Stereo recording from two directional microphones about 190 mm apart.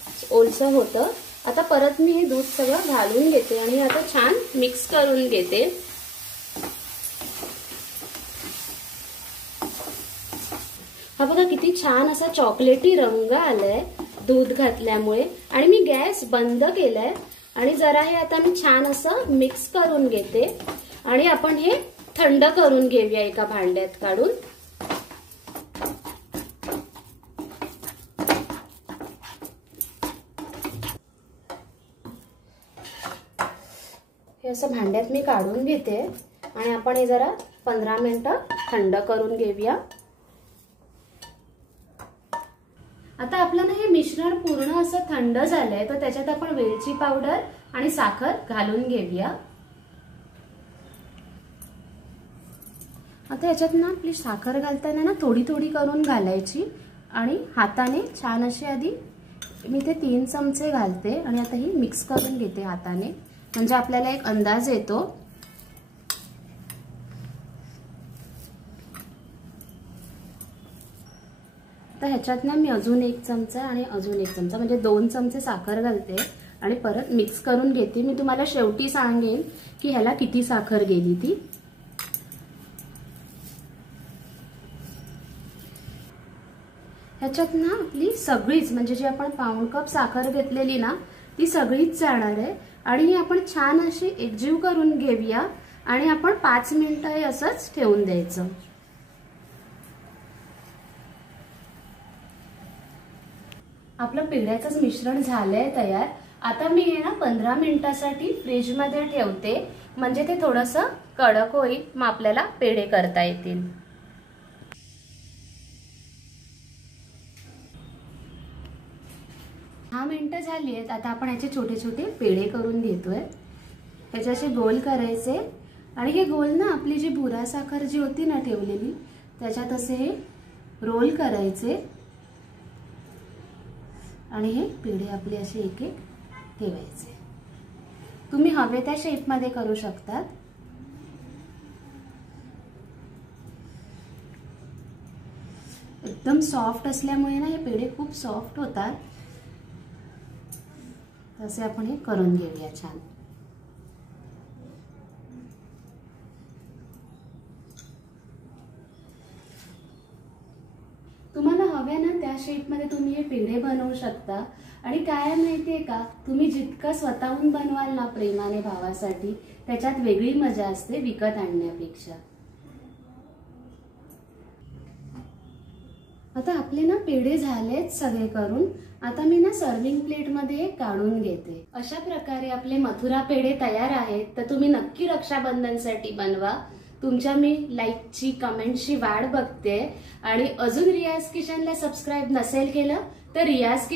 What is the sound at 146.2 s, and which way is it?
A woman's voice, 15° left (ahead or behind).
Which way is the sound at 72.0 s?
10° left (ahead or behind).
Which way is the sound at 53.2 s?
15° left (ahead or behind).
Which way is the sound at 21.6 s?
30° left (ahead or behind).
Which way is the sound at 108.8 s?
Centre (ahead or behind).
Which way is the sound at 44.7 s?
Centre (ahead or behind).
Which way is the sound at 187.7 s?
Centre (ahead or behind).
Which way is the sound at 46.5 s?
Centre (ahead or behind).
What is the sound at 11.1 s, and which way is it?
A woman's voice, 30° left (ahead or behind).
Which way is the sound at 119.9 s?
Centre (ahead or behind).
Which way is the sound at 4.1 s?
35° left (ahead or behind).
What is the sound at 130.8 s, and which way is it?
A woman's voice, 15° left (ahead or behind).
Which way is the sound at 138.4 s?
10° left (ahead or behind).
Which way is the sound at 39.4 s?
5° left (ahead or behind).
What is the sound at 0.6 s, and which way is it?
Speech, 25° left (ahead or behind).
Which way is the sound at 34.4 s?
15° left (ahead or behind).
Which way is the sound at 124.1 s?
15° left (ahead or behind).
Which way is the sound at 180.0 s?
5° left (ahead or behind).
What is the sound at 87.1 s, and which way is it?
A woman's voice, centre (ahead or behind).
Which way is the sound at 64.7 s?
20° left (ahead or behind).